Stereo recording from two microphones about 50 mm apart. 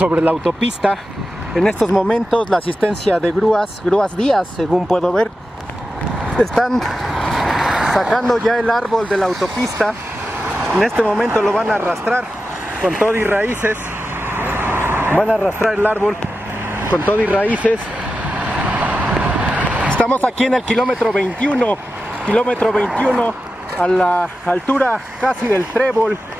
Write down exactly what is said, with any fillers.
Sobre la autopista, en estos momentos la asistencia de grúas, grúas Díaz, según puedo ver, están sacando ya el árbol de la autopista. En este momento lo van a arrastrar con todo y raíces. Van a arrastrar el árbol con todo y raíces. Estamos aquí en el kilómetro veintiuno, kilómetro veintiuno, a la altura casi del Trébol.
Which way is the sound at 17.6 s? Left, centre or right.
Centre.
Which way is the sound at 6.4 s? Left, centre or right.
Centre.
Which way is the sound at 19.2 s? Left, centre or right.
Right.